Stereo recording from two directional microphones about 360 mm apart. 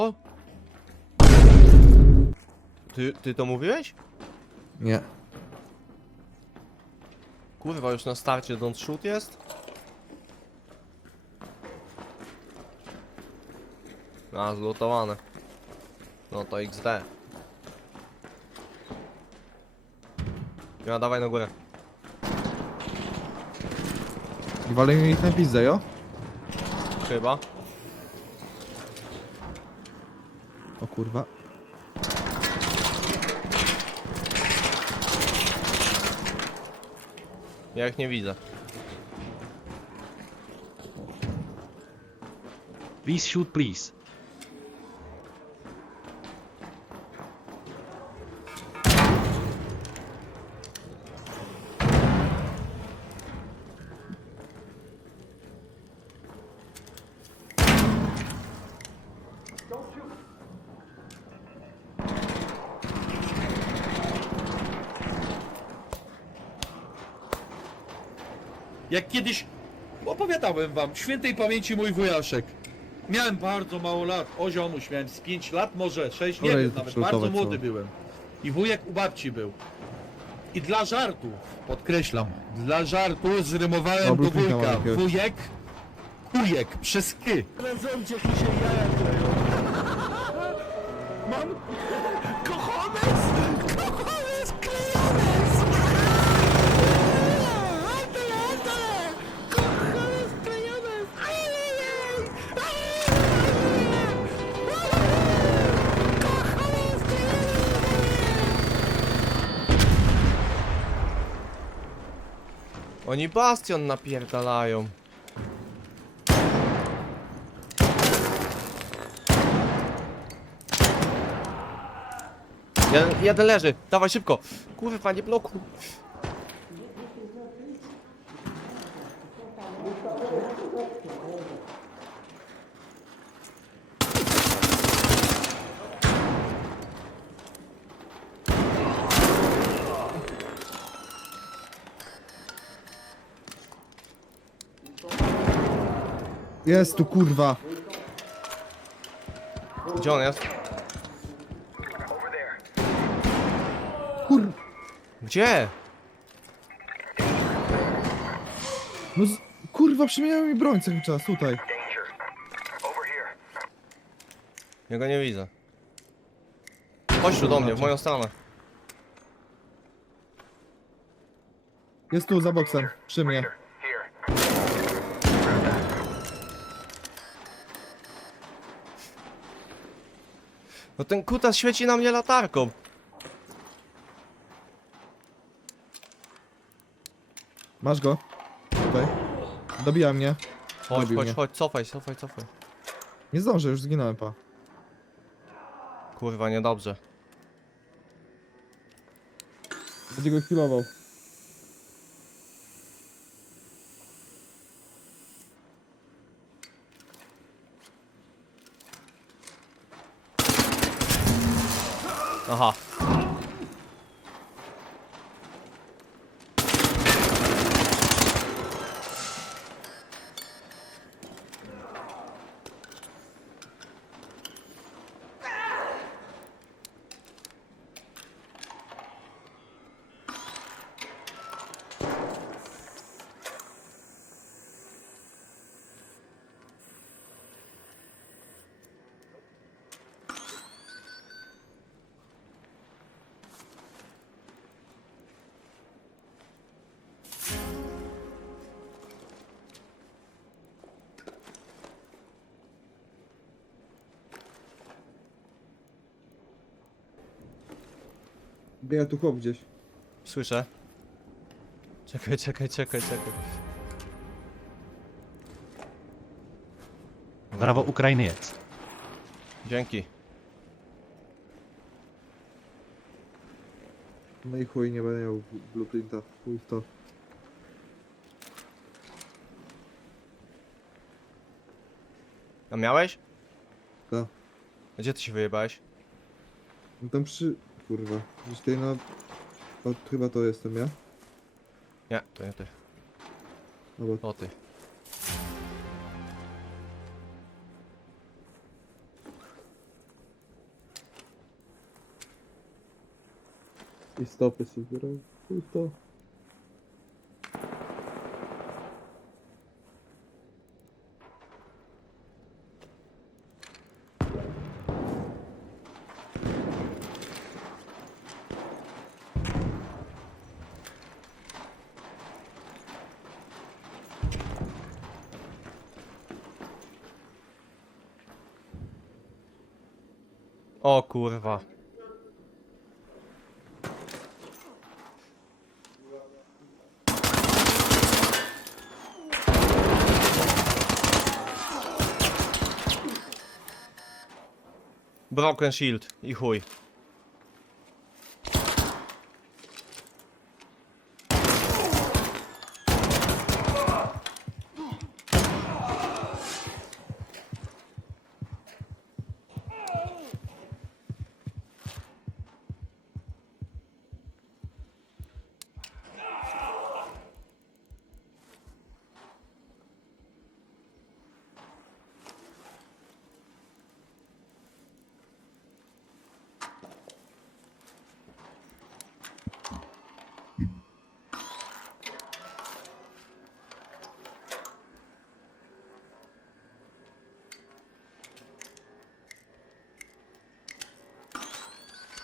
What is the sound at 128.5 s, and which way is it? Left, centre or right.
Vehicle, left.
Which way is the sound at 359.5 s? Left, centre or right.
Centre.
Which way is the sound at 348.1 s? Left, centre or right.
Centre.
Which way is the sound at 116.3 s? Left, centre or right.
Centre.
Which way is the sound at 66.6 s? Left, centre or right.
Centre.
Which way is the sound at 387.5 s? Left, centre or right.
Centre.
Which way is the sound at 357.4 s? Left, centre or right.
Right.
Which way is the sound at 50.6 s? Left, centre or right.
Centre.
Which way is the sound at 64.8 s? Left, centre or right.
Centre.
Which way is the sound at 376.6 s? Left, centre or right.
Centre.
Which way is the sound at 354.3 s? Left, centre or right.
Centre.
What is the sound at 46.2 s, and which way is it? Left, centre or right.
Clip-clop, centre.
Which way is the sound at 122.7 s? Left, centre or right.
Centre.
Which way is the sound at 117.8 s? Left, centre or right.
Centre.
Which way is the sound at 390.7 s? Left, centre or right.
Centre.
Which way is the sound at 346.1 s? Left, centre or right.
Centre.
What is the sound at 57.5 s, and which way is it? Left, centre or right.
Music, centre.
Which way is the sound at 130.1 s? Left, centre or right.
Centre.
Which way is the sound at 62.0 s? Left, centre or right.
Left.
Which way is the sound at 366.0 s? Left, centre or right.
Right.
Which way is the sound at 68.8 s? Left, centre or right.
Centre.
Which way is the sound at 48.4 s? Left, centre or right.
Centre.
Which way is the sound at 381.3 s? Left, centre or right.
Centre.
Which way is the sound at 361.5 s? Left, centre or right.
Centre.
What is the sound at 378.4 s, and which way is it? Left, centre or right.
Clip-clop, centre.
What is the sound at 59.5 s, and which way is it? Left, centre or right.
Squish, centre.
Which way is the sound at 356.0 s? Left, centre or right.
Centre.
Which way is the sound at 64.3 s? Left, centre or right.
Centre.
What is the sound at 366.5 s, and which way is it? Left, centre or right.
Crowd, centre.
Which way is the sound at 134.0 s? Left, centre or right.
Centre.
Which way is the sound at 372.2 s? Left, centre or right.
Centre.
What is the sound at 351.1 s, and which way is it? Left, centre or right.
Fusillade, centre.